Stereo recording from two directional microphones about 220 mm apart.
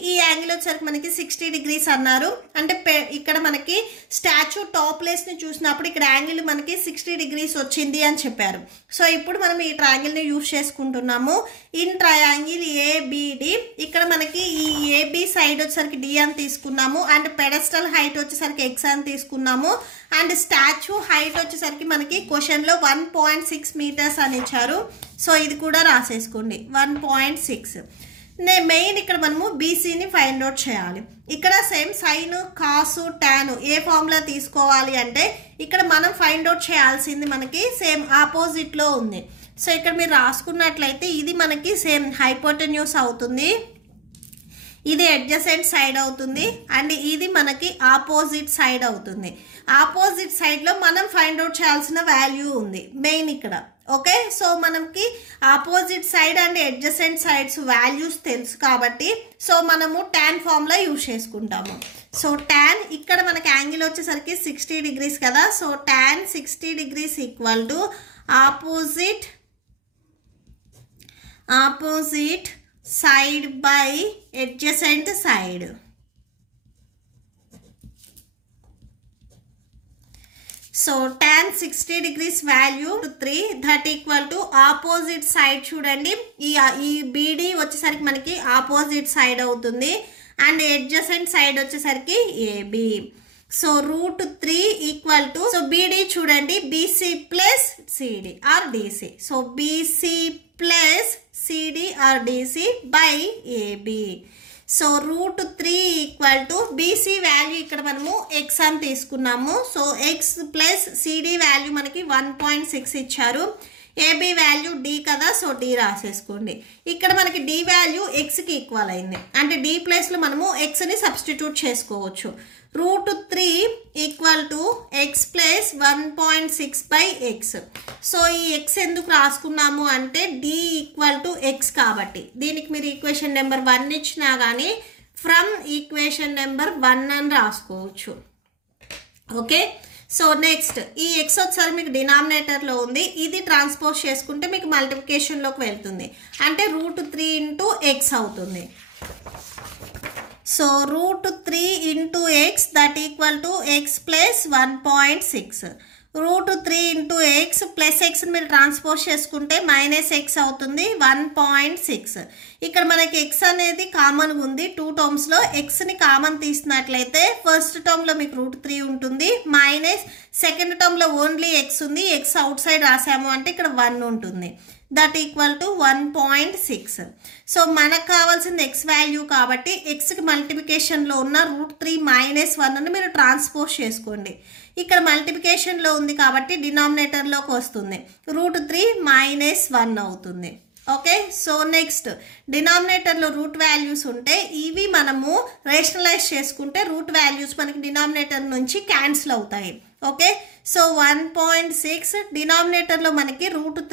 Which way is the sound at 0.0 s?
40° right (ahead or behind).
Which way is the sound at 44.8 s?
45° right (ahead or behind).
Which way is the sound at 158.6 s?
50° right (ahead or behind).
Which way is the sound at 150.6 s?
50° right (ahead or behind).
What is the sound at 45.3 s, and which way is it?
A woman's voice, 45° right (ahead or behind).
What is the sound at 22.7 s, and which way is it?
A woman's voice, 40° right (ahead or behind).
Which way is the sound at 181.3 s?
50° right (ahead or behind).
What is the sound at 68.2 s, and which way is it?
A woman's voice, 50° right (ahead or behind).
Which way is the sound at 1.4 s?
40° right (ahead or behind).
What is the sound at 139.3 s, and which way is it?
A woman's voice, 45° right (ahead or behind).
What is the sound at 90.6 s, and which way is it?
A woman's voice, 45° right (ahead or behind).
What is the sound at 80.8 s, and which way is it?
A woman's voice, 40° right (ahead or behind).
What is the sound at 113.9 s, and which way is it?
A woman's voice, 45° right (ahead or behind).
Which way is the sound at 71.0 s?
50° right (ahead or behind).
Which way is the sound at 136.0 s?
45° right (ahead or behind).